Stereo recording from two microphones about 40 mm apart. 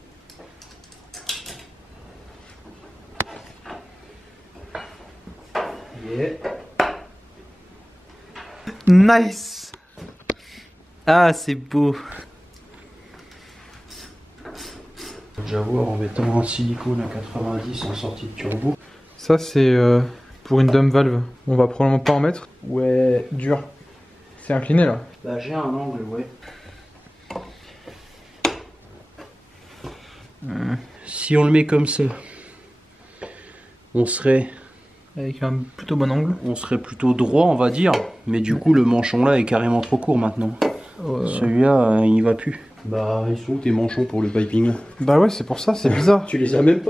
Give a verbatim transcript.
Yeah. Nice. Ah, c'est beau. J'avoue, en mettant en silicone à quatre-vingt-dix en sortie de turbo. Ça, c'est euh, pour une dump valve. On va probablement pas en mettre. Ouais, dur. C'est incliné là. Bah, j'ai un angle, ouais. Hum. Si on le met comme ça, on serait avec un plutôt bon angle. On serait plutôt droit, on va dire. Mais du coup, le manchon là est carrément trop court maintenant. Ouais. Celui-là, euh, il va plus. Bah, ils sont où tes manchons pour le piping? Bah ouais, c'est pour ça, c'est bizarre. Tu les as même pas.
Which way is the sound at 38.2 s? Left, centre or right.
Centre.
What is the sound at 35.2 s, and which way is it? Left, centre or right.
Speech, centre.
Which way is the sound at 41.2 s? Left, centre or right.
Right.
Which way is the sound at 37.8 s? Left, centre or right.
Centre.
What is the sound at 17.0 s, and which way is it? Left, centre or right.
Speech, centre.